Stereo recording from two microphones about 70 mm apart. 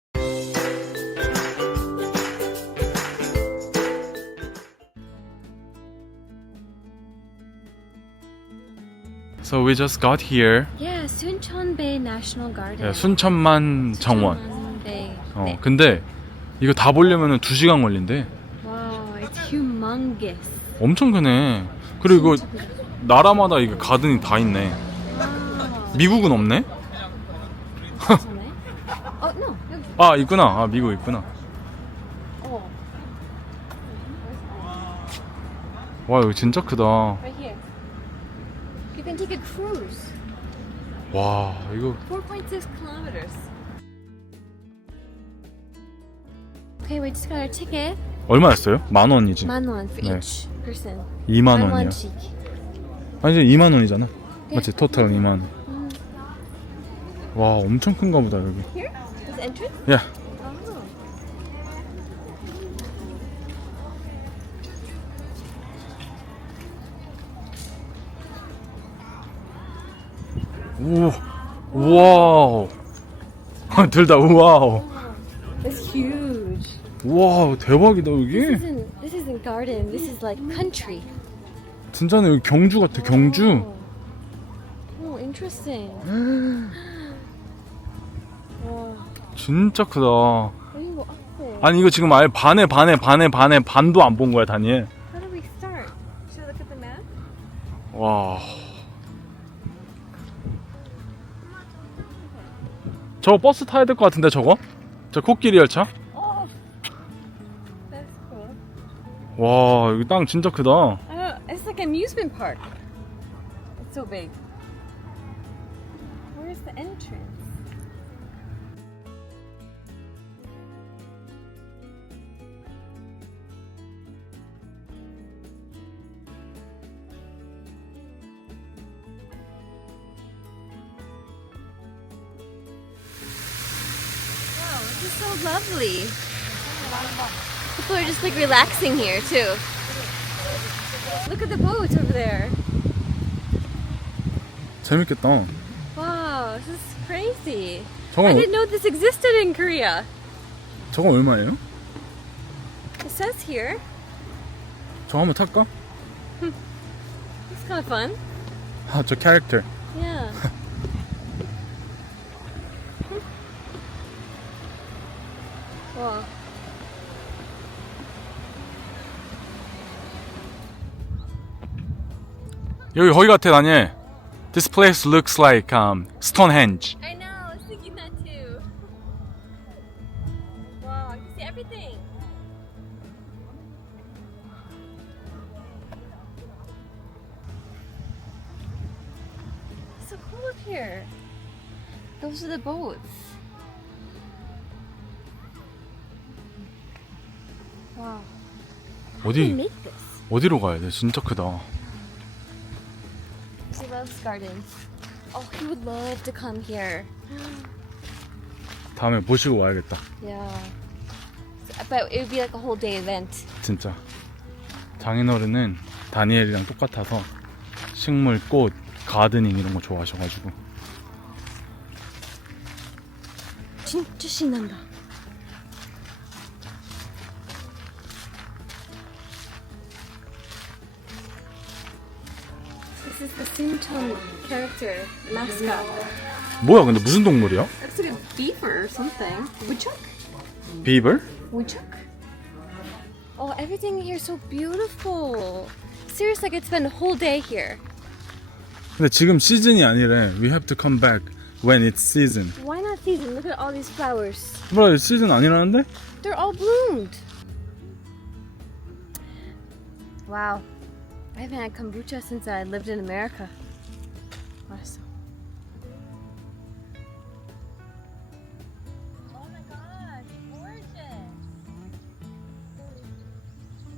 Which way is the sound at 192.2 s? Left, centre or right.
Centre.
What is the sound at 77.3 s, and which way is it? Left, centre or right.
Speech, left.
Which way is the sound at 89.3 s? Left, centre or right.
Centre.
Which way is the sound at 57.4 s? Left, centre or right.
Left.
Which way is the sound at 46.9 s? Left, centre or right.
Centre.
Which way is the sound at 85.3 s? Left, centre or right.
Centre.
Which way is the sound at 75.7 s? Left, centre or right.
Left.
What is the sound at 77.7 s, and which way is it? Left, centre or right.
Speech, left.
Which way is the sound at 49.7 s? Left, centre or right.
Centre.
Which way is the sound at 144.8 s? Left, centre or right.
Right.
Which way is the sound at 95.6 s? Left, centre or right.
Centre.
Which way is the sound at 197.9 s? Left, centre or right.
Right.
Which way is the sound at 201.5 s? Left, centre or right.
Right.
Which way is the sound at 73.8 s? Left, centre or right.
Centre.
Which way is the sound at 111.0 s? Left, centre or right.
Centre.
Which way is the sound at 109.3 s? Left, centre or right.
Centre.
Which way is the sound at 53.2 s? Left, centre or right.
Left.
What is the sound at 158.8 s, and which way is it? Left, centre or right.
Speech, right.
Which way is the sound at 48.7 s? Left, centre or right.
Left.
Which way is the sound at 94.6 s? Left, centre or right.
Centre.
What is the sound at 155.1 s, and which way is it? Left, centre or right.
Speech, right.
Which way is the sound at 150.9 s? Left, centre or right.
Right.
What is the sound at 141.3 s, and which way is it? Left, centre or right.
Speech, centre.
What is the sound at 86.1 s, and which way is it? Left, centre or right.
Speech, left.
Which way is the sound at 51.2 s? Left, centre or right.
Left.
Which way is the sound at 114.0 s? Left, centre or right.
Centre.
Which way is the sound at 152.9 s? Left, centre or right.
Centre.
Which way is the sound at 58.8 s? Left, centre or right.
Centre.